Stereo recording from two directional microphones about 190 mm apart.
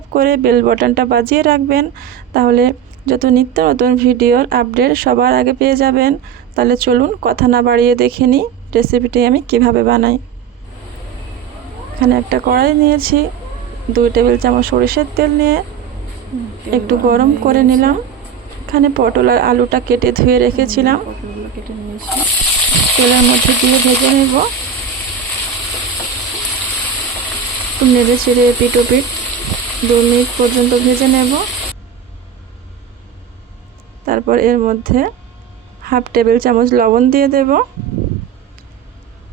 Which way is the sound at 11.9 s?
55° right (ahead or behind).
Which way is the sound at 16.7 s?
50° right (ahead or behind).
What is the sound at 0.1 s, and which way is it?
A woman's voice, 50° right (ahead or behind).